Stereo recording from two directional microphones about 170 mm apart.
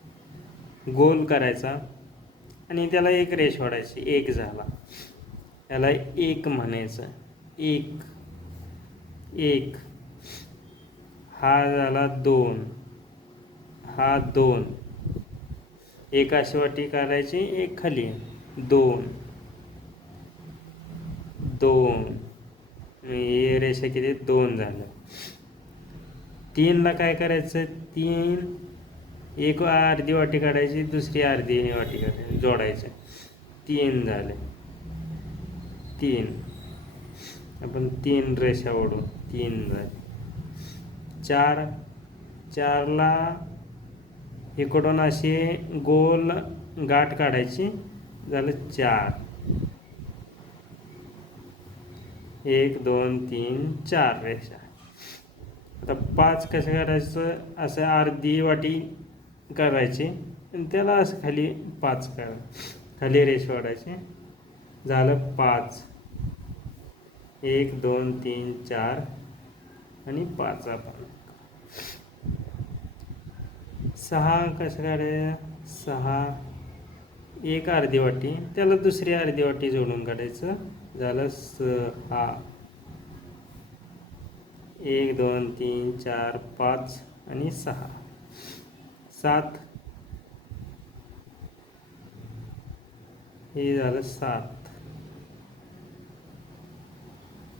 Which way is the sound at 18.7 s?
65° left (ahead or behind).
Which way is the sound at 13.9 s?
65° left (ahead or behind).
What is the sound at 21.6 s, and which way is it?
Speech, 65° left (ahead or behind).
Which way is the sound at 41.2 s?
70° left (ahead or behind).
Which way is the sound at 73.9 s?
60° left (ahead or behind).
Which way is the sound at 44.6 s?
65° left (ahead or behind).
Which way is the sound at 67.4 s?
65° left (ahead or behind).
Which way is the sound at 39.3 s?
65° left (ahead or behind).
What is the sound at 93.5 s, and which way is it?
Speech, 60° left (ahead or behind).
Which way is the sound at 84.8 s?
65° left (ahead or behind).